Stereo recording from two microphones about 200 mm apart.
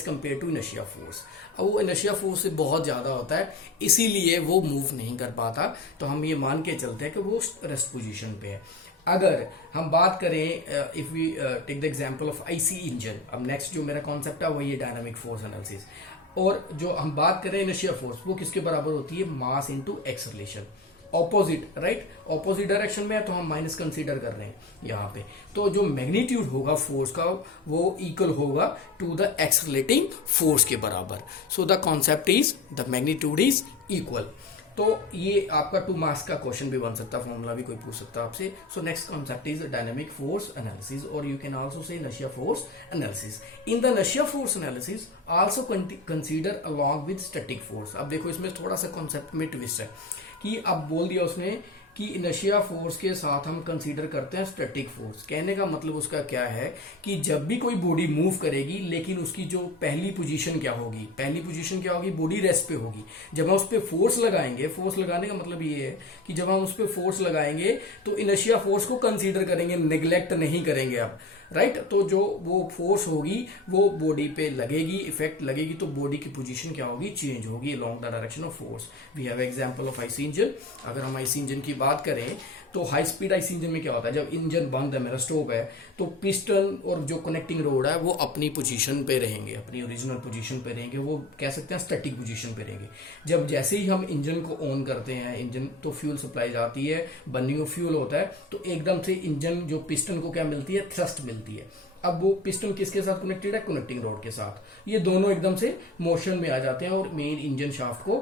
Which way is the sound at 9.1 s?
50° left (ahead or behind).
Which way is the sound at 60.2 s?
55° left (ahead or behind).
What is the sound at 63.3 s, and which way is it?
Speech, 55° left (ahead or behind).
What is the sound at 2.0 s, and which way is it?
Speech, 55° left (ahead or behind).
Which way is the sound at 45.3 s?
55° left (ahead or behind).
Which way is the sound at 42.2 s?
50° left (ahead or behind).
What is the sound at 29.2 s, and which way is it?
Speech, 50° left (ahead or behind).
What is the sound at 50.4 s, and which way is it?
Speech, 55° left (ahead or behind).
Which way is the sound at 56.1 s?
55° left (ahead or behind).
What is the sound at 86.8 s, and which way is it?
Speech, 50° left (ahead or behind).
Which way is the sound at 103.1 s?
50° left (ahead or behind).